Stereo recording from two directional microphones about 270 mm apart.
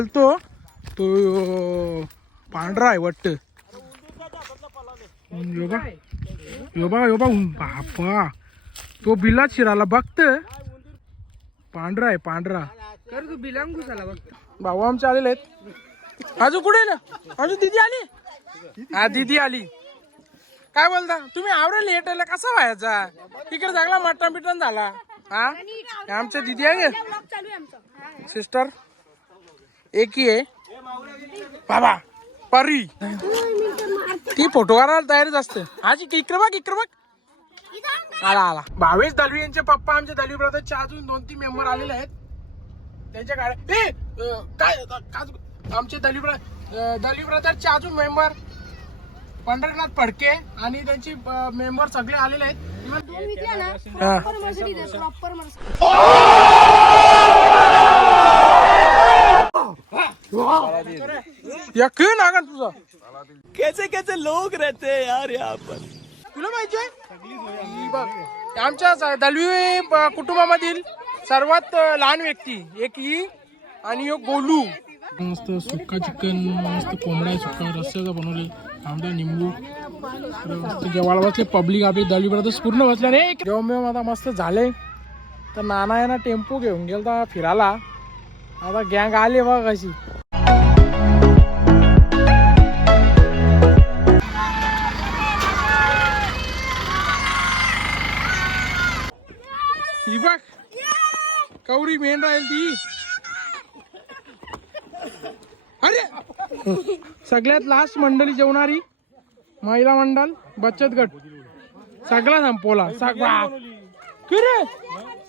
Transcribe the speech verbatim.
तो तो पांढरा आहे वाटतं. योबा योबा योबा बापा तो बिला शिराला बघत. पांढरा आहे पांढरा. कर तू बिलांगूस आला बघ. भाऊ आमचे आलेले आहेत. अजून कुठे ना अजून दिदी आली. हा दिदी आली. काय बोलता तुम्ही आवडेल येटायला कसा व्हायचा. तिकडे चांगला मटण बिटण झाला. हा आमच्या दिदी आहे सिस्टर एक ही आहे बाबा परी. ती फोटो काढायला तयारीच असते. आजी इकडे बघ इकडे बघ. आला आला. भावेश दलवी यांचे पप्पा आमच्या दलवी ब्रदरचे अजून दोन तीन मेंबर आलेले आहेत. त्यांच्या गाड्या काय आमचे दलवी ब्रदर दलवी ब्रदरचे अजून मेंबर पंढरनाथ फडके आणि त्यांची मेंबर सगळे आलेले आहेत. यकीन आगन तुझा. कैसे कैसे लोग रहते हैं यार यहाँ पर. तुला माहितीये आमच्या दलवी कुटुंबामधील सर्वात लहान व्यक्ती एक ही आणि एक गोलू. मस्त सुक्का चिकन मस्त कोंबडा सुक्का रस्स्याचा बनवले. आमदा निंबू मस्त जेवायला बसले. पब्लिक आपली दलवी ब्रदर्स पूर्ण बसल्या रे. जेवण बिवण आता मस्त झाले. तर नाना यांना टेम्पो घेऊन गेलता फिरायला. आता गँग आले बघ कशी. ही बघ कवरी मेन राहील ती. अरे सगळ्यात लास्ट मंडळी जेवणारी महिला मंडळ बचत गट सगळा संपवला. सगळा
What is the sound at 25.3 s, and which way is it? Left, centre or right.
A woman's voice, centre.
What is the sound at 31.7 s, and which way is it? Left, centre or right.
Speech, centre.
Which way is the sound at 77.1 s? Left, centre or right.
Centre.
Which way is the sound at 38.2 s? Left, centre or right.
Centre.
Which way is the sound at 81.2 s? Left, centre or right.
Centre.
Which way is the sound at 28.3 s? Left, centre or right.
Centre.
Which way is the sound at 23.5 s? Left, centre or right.
Centre.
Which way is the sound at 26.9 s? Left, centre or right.
Left.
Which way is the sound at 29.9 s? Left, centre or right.
Centre.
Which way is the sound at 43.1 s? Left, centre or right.
Centre.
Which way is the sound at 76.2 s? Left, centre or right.
Left.